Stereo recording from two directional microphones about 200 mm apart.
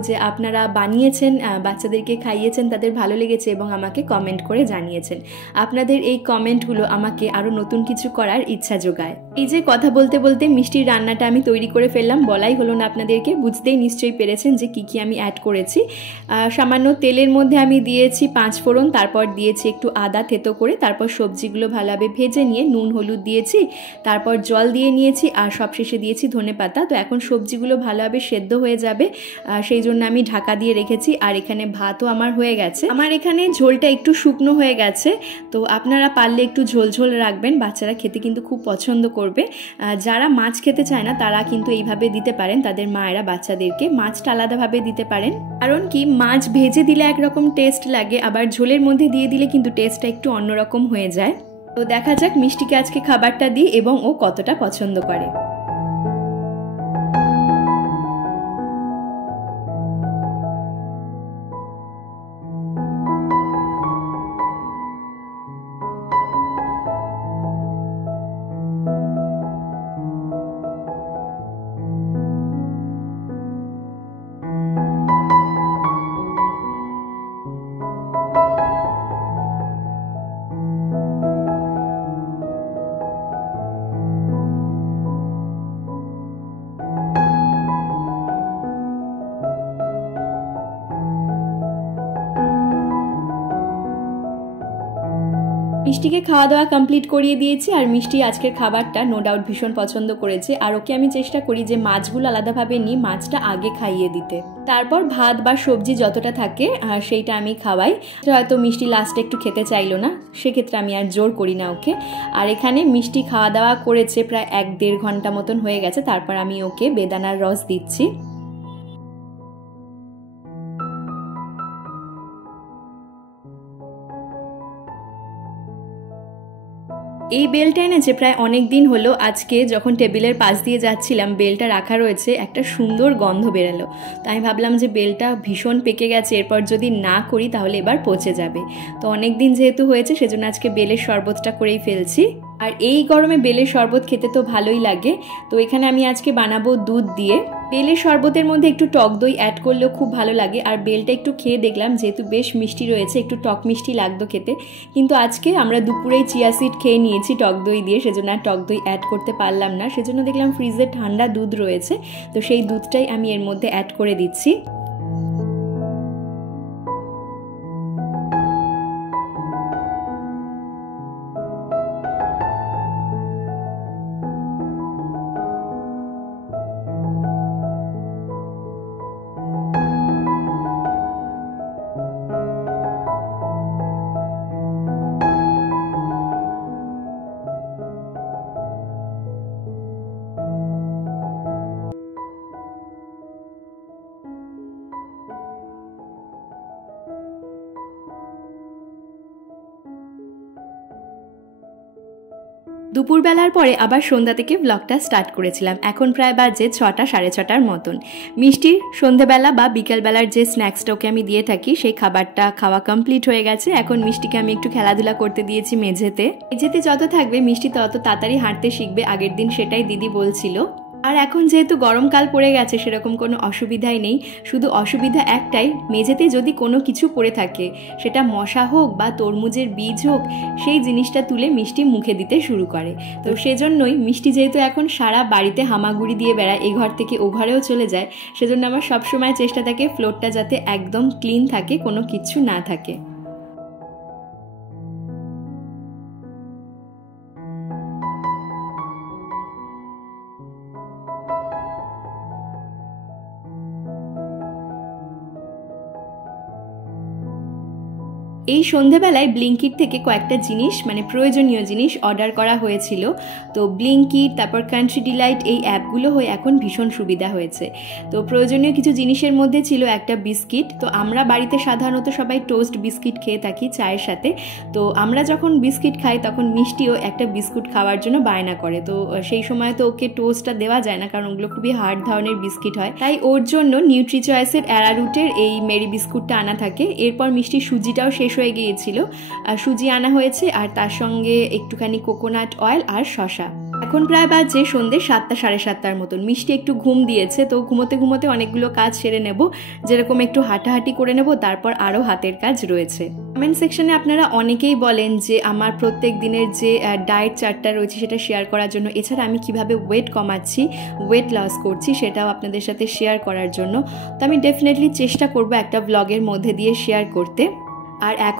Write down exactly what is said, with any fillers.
যে আপনারা বানিয়েছেন, বাচ্চাদেরকে খাইয়েছেন, তাদের ভালো লেগেছে এবং আমাকে কমেন্ট করে জানিয়েছেন। আপনাদের এই কমেন্টগুলো আমাকে আরও নতুন কিছু করার ইচ্ছা যোগায়। এই যে কথা বলতে বলতে মিষ্টির রান্নাটা আমি তৈরি করে ফেললাম, বলাই হলো না আপনাদেরকে, বুঝতেই নিশ্চয়ই পেরেছেন যে কী কী আমি অ্যাড করেছি। সামান্য তেলের মধ্যে আমি দিয়েছি পাঁচ ফোড়ন, তারপর দিয়েছি একটু আদা থেতো করে, তারপর সবজিগুলো ভালোভাবে ভেজে নিয়ে নুন হলুদ দিয়েছি, তারপর জল দিয়ে নিয়েছি আর সবশেষে দিয়েছি ধনেপাতা। তো এখন সবজিগুলো ভালোভাবে সেদ্ধ হয়ে যাবে, সেই জন্য আমি ঢাকা দিয়ে রেখেছি। আর এখানে ভাতও আমার হয়ে গেছে। আমার এখানে ঝোলটা একটু শুকনো হয়ে গেছে, তো আপনারা পারলে একটু ঝোল ঝোল রাখবেন, বাচ্চারা খেতে কিন্তু খুব পছন্দ করবে। যারা মাছ খেতে চায় না তারা কিন্তু এইভাবে দিতে পারেন তাদের মায়েরা বাচ্চাদেরকে, মাছটা আলাদাভাবে দিতে পারেন। কারণ কি মাছ ভেজে দিলে একরকম টেস্ট লাগে, আবার ঝোলের মধ্যে দিয়ে দিলে কিন্তু টেস্টটা একটু অন্যরকম হয়ে যায়। তো দেখা যাক মিষ্টিকে আজকে খাবারটা দিই এবং ও কতটা পছন্দ করে। মিষ্টিকে খাওয়া দাওয়া কমপ্লিট করিয়ে দিয়েছি আর মিষ্টি আজকের খাবারটা নো ডাউট ভীষণ পছন্দ করেছে। আর ওকে আমি চেষ্টা করি যে মাছগুলো আলাদাভাবে নিই, মাছটা আগে খাইয়ে দিতে, তারপর ভাত বা সবজি যতটা থাকে সেইটা আমি খাওয়াই। হয়তো মিষ্টি লাস্টে একটু খেতে চাইলো না, সেক্ষেত্রে আমি আর জোর করি না ওকে। আর এখানে মিষ্টি খাওয়া দাওয়া করেছে প্রায় এক দেড় ঘন্টা মতন হয়ে গেছে, তারপর আমি ওকে বেদানার রস দিচ্ছি। এই বেলটা এনেছে প্রায় অনেক দিন হলো, আজকে যখন টেবিলের পাশ দিয়ে যাচ্ছিলাম বেলটা রাখা রয়েছে, একটা সুন্দর গন্ধ বেরালো। তো আমি ভাবলাম যে বেলটা ভীষণ পেকে গেছে, এরপর যদি না করি তাহলে এবার পচে যাবে। তো অনেক দিন যেহেতু হয়েছে সেজন্য আজকে বেলের শরবতটা করেই ফেলছি। আর এই গরমে বেলের শরবত খেতে তো ভালোই লাগে। তো এখানে আমি আজকে বানাবো দুধ দিয়ে। বেলের শরবতের মধ্যে একটু টক দই অ্যাড করলেও খুব ভালো লাগে। আর বেলটা একটু খেয়ে দেখলাম যেহেতু বেশ মিষ্টি রয়েছে, একটু টক মিষ্টি লাগতো খেতে, কিন্তু আজকে আমরা দুপুরেই চিয়া সিড খেয়ে নিয়েছি টক দই দিয়ে, সেজন্য আর টক দই অ্যাড করতে পারলাম না। সেজন্য দেখলাম ফ্রিজে ঠান্ডা দুধ রয়েছে, তো সেই দুধটাই আমি এর মধ্যে অ্যাড করে দিচ্ছি। দুপুরবেলার পরে আবার সন্ধ্যা থেকে ব্লগটা স্টার্ট করেছিলাম। এখন প্রায় বাজে ছটা সাড়ে ছটার মতন। মিষ্টির সন্ধ্যেবেলা বা বিকালবেলার যে স্ন্যাক্সটা ওকে আমি দিয়ে থাকি সেই খাবারটা খাওয়া কমপ্লিট হয়ে গেছে। এখন মিষ্টিকে আমি একটু খেলাধুলা করতে দিয়েছি মেঝেতে। মেঝেতে যত থাকবে মিষ্টি তত তাড়াতাড়ি হাঁটতে শিখবে, আগের দিন সেটাই দিদি বলছিল। আর এখন যেহেতু গরমকাল পড়ে গেছে সেরকম কোনো অসুবিধাই নেই, শুধু অসুবিধা একটাই, মেঝেতে যদি কোনো কিছু পড়ে থাকে, সেটা মশা হোক বা তরমুজের বীজ হোক, সেই জিনিসটা তুলে মিষ্টি মুখে দিতে শুরু করে। তো সেজন্যই মিষ্টি যেহেতু এখন সারা বাড়িতে হামাগুড়ি দিয়ে বেড়ায়, এ ঘর থেকে ও ঘরেও চলে যায়, সেজন্য আমার সবসময় চেষ্টা থাকে ফ্লোরটা যাতে একদম ক্লিন থাকে, কোনো কিছু না থাকে। এই সন্ধেবেলায় ব্লিঙ্কিট থেকে কয়েকটা জিনিস মানে প্রয়োজনীয় জিনিস অর্ডার করা হয়েছিল। তো ব্লিঙ্কিট তারপর কান্ট্রি ডিলাইট এই অ্যাপগুলো হয়ে এখন ভীষণ সুবিধা হয়েছে। তো প্রয়োজনীয় কিছু জিনিসের মধ্যে ছিল একটা বিস্কিট। তো আমরা বাড়িতে সাধারণত সবাই টোস্ট বিস্কিট খেয়ে থাকি চায়ের সাথে। তো আমরা যখন বিস্কিট খাই তখন মিষ্টিও একটা বিস্কুট খাওয়ার জন্য বায়না করে। তো সেই সময় তো ওকে টোস্টটা দেওয়া যায় না, কারণ ওগুলো খুবই হার্ড ধরনের বিস্কিট হয়। তাই ওর জন্য নিউট্রি চয়েসের অ্যারারুটের এই মেরি বিস্কুটটা আনা থাকে। এরপর মিষ্টি সুজিটাও শেষ হয়ে গিয়েছিল, আর সুজি আনা হয়েছে, আর তার সঙ্গে একটুখানি কোকোনাট অয়েল আর শসা। এখন প্রায় বাজে সন্ধ্যে সাতটা সাড়ে সাতটার মতন। মিষ্টি একটু ঘুম দিয়েছে, তো ঘুমোতে ঘুমোতে অনেকগুলো কাজ সেরে নেব, যেরকম একটু হাঁটাহাঁটি করে নেব, তারপর আরও হাতের কাজ রয়েছে। কমেন্ট সেকশনে আপনারা অনেকেই বলেন যে আমার প্রত্যেক দিনের যে ডায়েট চার্টটা রয়েছে সেটা শেয়ার করার জন্য, এছাড়া আমি কিভাবে ওয়েট কমাচ্ছি, ওয়েট লস করছি সেটাও আপনাদের সাথে শেয়ার করার জন্য। তো আমি ডেফিনেটলি চেষ্টা করব একটা ব্লগের মধ্যে দিয়ে শেয়ার করতে। আর এখন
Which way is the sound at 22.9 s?
45° right (ahead or behind).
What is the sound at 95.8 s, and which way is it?
A woman's voice, 35° right (ahead or behind).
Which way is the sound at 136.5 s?
40° right (ahead or behind).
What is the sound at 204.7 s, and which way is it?
A woman's voice, 45° right (ahead or behind).